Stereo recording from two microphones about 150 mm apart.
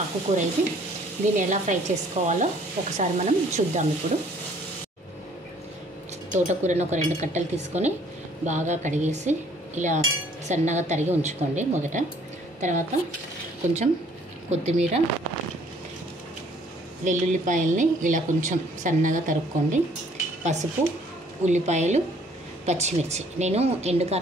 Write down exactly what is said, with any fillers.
ఆకుకూర ఇది. దీన్ని ఎలా ఫ్రై చేసుకోవాలో ఒకసారి మనం చూద్దాం. ఇప్పుడు తోటకూరను ఒక రెండు కట్టలు తీసుకొని బాగా కడిగేసి ఇలా సన్నగా తరిగి ఉంచుకోండి మొదట. తర్వాత కొంచెం కొత్తిమీర, వెల్లుల్లిపాయల్ని ఇలా కొంచెం సన్నగా తరుక్కోండి. పసుపు, ఉల్లిపాయలు, పచ్చిమిర్చి. నేను ఎండుకారం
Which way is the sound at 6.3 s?
50° right (ahead or behind).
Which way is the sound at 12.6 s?
55° right (ahead or behind).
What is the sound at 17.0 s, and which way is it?
A woman's voice, 55° right (ahead or behind).